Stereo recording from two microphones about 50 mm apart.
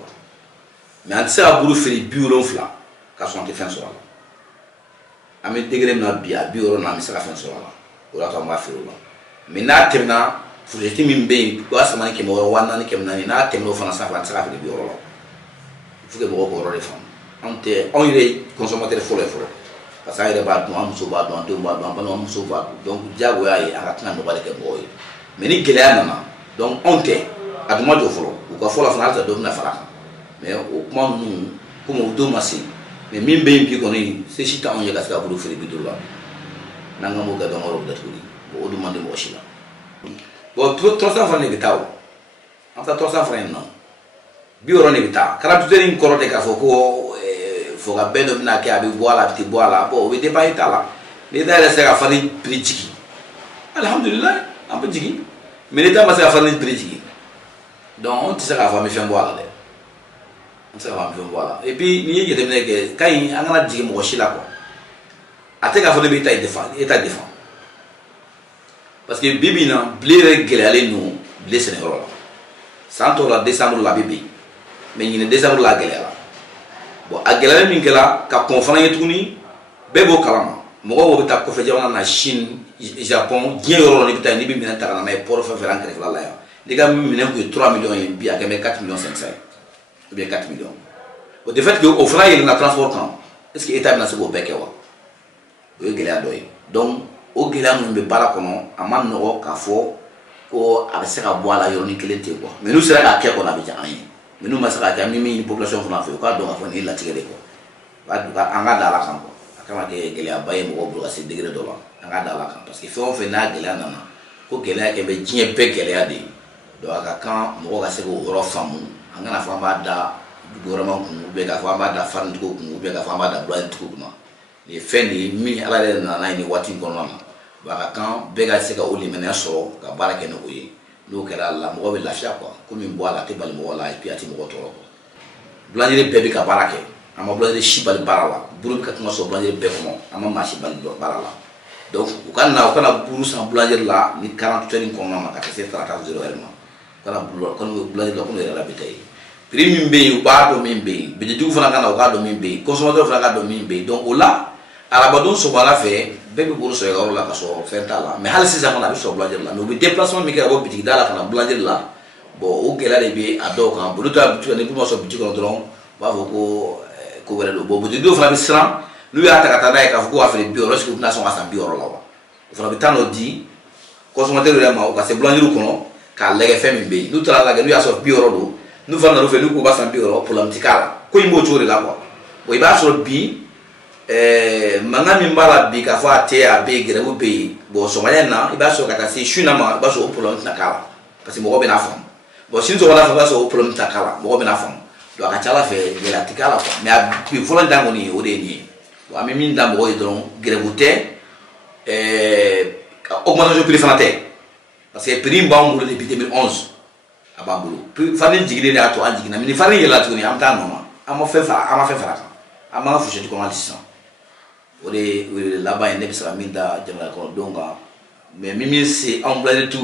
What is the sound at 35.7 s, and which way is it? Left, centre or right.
A man's voice, right.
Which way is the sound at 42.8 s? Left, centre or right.
Centre.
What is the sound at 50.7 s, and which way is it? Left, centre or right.
A man's voice, right.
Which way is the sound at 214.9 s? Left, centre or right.
Centre.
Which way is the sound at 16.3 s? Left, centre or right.
Centre.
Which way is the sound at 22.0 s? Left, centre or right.
Centre.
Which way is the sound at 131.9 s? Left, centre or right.
Centre.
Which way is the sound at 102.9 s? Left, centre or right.
Right.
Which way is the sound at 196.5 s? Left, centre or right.
Right.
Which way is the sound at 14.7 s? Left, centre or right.
Right.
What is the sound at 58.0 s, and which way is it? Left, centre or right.
A man's voice, centre.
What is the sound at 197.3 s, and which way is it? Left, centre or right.
Speech, centre.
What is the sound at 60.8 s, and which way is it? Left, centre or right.
A man's voice, centre.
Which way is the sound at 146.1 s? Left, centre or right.
Centre.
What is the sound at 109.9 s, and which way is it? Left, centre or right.
A man's voice, centre.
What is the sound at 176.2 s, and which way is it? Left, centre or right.
Speech, centre.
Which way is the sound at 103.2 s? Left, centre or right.
Centre.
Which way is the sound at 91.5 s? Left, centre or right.
Centre.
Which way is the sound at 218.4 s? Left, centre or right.
Centre.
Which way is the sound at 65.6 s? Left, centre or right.
Centre.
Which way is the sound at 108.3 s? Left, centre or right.
Centre.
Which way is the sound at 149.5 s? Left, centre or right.
Centre.